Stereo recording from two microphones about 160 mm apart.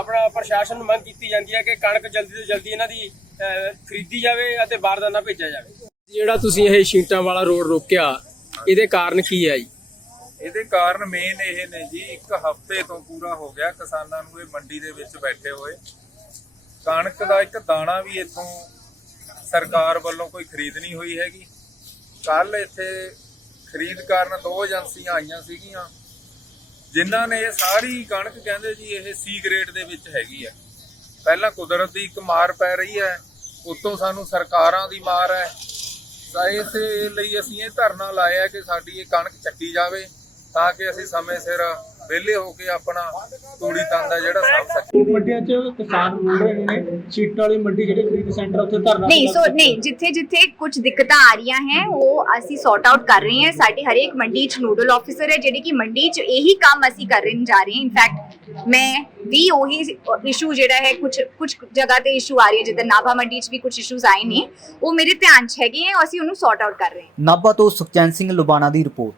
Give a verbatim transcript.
ਆਪਣਾ ਪ੍ਰਸ਼ਾਸਨ ਨੂੰ ਮੰਗ ਕੀਤੀ ਜਾਂਦੀ ਹੈ ਕਿ ਕਣਕ ਜਲਦੀ ਤੋਂ ਜਲਦੀ ਇਹਨਾਂ ਦੀ ਖਰੀਦੀ ਜਾਵੇ ਅਤੇ ਬਾਰਦਾਨਾ ਭੇਜਿਆ ਜਾਵੇ। ਜਿਹੜਾ ਤੁਸੀਂ ਇਹ ਸ਼ੀਟਾਂ ਵਾਲਾ ਰੋਡ ਰੋਕਿਆ ਇਹਦੇ ਕਾਰਨ ਕੀ ਹੈ ਜੀ? ਇਹਦੇ ਕਾਰਨ ਮੇਨ ਇਹ ਨੇ ਜੀ, ਇੱਕ ਹਫ਼ਤੇ ਤੋਂ ਪੂਰਾ ਹੋ ਗਿਆ ਕਿਸਾਨਾਂ ਨੂੰ ਇਹ ਮੰਡੀ ਦੇ ਵਿੱਚ ਬੈਠੇ ਹੋਏ, ਕਣਕ ਦਾ ਇੱਕ ਦਾਣਾ ਵੀ ਇੱਥੋਂ ਸਰਕਾਰ ਵੱਲੋਂ ਕੋਈ ਖਰੀਦ ਨਹੀਂ ਹੋਈ ਹੈਗੀ। ਕੱਲ ਇੱਥੇ ਖਰੀਦ ਕਰਨ ਦੋ ਏਜੰਸੀਆਂ ਆਈਆਂ ਸੀਗੀਆਂ ਜਿਨ੍ਹਾਂ ਨੇ ਇਹ ਸਾਰੀ ਕਣਕ ਕਹਿੰਦੇ ਜੀ ਇਹ ਸੀ ਗ੍ਰੇਡ ਦੇ ਵਿੱਚ ਹੈਗੀ ਹੈ। ਪਹਿਲਾਂ ਕੁਦਰਤ ਦੀ ਇੱਕ ਮਾਰ ਪੈ ਰਹੀ ਹੈ, ਉੱਤੋਂ ਸਾਨੂੰ ਸਰਕਾਰਾਂ ਦੀ ਮਾਰ ਹੈ। ਇਸੇ ਲਈ ਅਸੀਂ ਇਹ ਧਰਨਾ ਲਾਇਆ ਕਿ ਸਾਡੀ ਇਹ ਕਣਕ ਚੱਕੀ ਜਾਵੇ ਤਾਂ ਕਿ ਅਸੀਂ ਸਮੇਂ ਸਿਰ ਵਿਹਲੇ ਹੋ ਕੇ ਆਪਣਾ ਤੂੜੀ ਤੰਦ ਜਿਹੜਾ ਸਾਂਭ ਸਕੀਏ। ਮੰਡੀਆਂ 'ਚ ਕਿਸਾਨ ਰੁਲ ਰਹੇ ਨੇ, ਸੀਟ ਵਾਲੀ ਮੰਡੀ ਜਿਹੜੇ ਖਰੀਦ ਸੈਂਟਰ ਉੱਥੇ ਧਰਨਾ ਨਹੀਂ ਸੋ ਨਹੀਂ ਜਿੱਥੇ ਜਿੱਥੇ ਕੁਝ ਦਿੱਕਤਾਂ ਆ ਰਹੀਆਂ ਹੈ ਉਹ ਅਸੀਂ ਸੌਟ ਆਊਟ ਕਰ ਰਹੇ ਹਾਂ। ਸਾਡੇ ਹਰੇਕ ਮੰਡੀ 'ਚ ਨੋਡਲ ਆਫਿਸਰ ਹੈ ਜਿਹੜੇ ਕਿ ਮੰਡੀ 'ਚ ਇਹੀ ਕੰਮ ਅਸੀਂ ਕਰਨ ਜਾ ਰਹੇ ਹਾਂ। ਇਨਫੈਕਟ ਮੈਂ ਵੀ ਉਹੀ ਇਸ਼ੂ ਜਿਹੜਾ ਹੈ ਕੁਝ ਕੁਝ ਜਗ੍ਹਾ ਤੇ ਇਸ਼ੂ ਆ ਰਹੀ ਹੈ, ਜਿੱਦਾਂ ਨਾਭਾ ਮੰਡੀ 'ਚ ਵੀ ਕੁਝ ਇਸ਼ੂਜ਼ ਆਏ ਨੇ, ਉਹ ਮੇਰੇ ਧਿਆਨ 'ਚ ਹੈਗੇ ਹੈ, ਅਸੀਂ ਉਹਨੂੰ ਸੌਟ ਆਊਟ ਕਰ ਰਹੇ ਹਾਂ। ਨਾਭਾ ਤੋਂ ਸੁਖਚੈਨ ਸਿੰਘ ਲੁਬਾਣਾ ਦੀ ਰਿਪੋਰਟ।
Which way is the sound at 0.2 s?
5° right (ahead or behind).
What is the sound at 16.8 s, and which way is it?
Speech, 10° right (ahead or behind).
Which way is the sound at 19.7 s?
10° right (ahead or behind).